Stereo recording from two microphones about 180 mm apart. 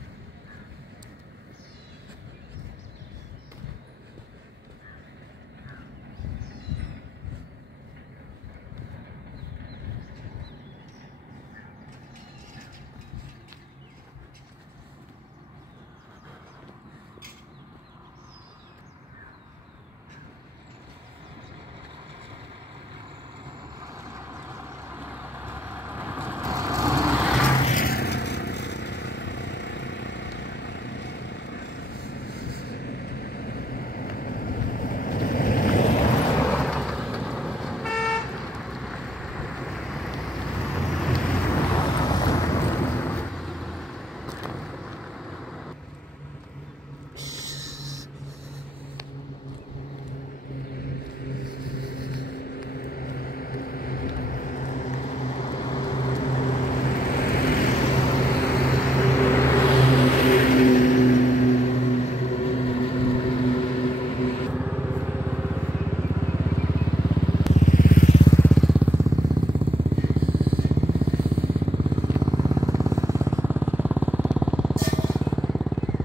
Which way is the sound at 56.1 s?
40° left (ahead or behind).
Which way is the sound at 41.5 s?
25° left (ahead or behind).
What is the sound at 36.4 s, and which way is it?
Vehicle, 5° left (ahead or behind).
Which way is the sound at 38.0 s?
Centre (ahead or behind).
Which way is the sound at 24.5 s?
10° right (ahead or behind).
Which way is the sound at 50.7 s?
60° left (ahead or behind).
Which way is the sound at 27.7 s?
55° left (ahead or behind).